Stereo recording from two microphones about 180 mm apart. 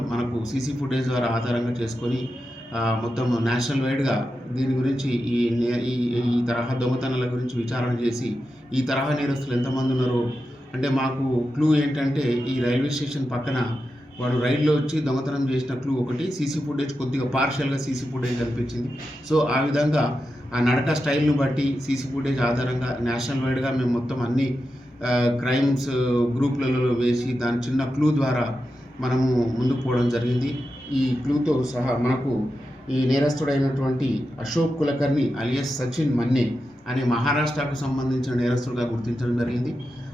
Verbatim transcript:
మనకు CC footage ద్వారా ఆధారంగా చేసుకొని మొత్తం నేషనల్ వైడ్గా దీని గురించి ఈ ఈ తరహా దొంగతనాల గురించి విచారణ చేసి ఈ తరహా నేరస్తులు ఎంతమంది ఉన్నారో, అంటే మాకు క్లూ ఏంటంటే ఈ రైల్వే స్టేషన్ పక్కన వాడు రైల్లో వచ్చి దొంగతనం చేసిన క్లూ ఒకటి, సీసీ ఫుటేజ్ కొద్దిగా పార్షియల్గా సీసీ ఫుటేజ్ కనిపించింది. సో ఆ విధంగా ఆ నడక స్టైల్ను బట్టి సీసీ ఫుటేజ్ ఆధారంగా నేషనల్ వైడ్గా మేము మొత్తం అన్ని క్రైమ్స్ గ్రూప్లలో వేసి దాని చిన్న క్లూ ద్వారా మనము ముందుకు పోవడం జరిగింది. ఈ క్లూతో సహా మనకు ఈ నేరస్తుడైనటువంటి అశోక్ కులకర్ణి అలియాస్ సచిన్ మన్నే అనే మహారాష్ట్రకు సంబంధించిన నేరస్తుడుగా గుర్తించడం జరిగింది.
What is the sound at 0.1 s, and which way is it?
A man's voice, centre (ahead or behind).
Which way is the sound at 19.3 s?
5° right (ahead or behind).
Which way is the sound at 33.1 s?
20° left (ahead or behind).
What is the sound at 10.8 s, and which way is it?
A man's voice, centre (ahead or behind).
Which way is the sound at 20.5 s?
Centre (ahead or behind).